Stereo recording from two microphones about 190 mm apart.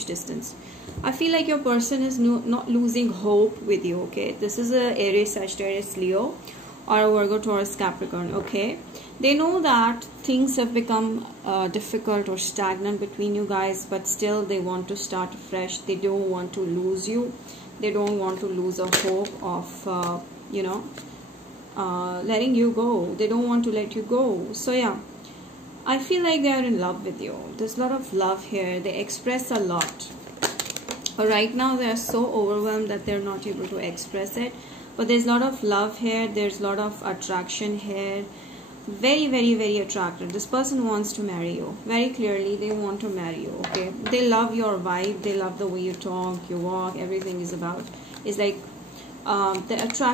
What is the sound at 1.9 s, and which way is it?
A woman's voice, 35° right (ahead or behind).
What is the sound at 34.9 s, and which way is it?
Speech, 30° right (ahead or behind).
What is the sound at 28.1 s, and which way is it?
Speech, 35° right (ahead or behind).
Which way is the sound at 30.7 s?
30° right (ahead or behind).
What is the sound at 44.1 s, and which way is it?
Speech, 35° right (ahead or behind).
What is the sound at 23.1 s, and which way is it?
Speech, 30° right (ahead or behind).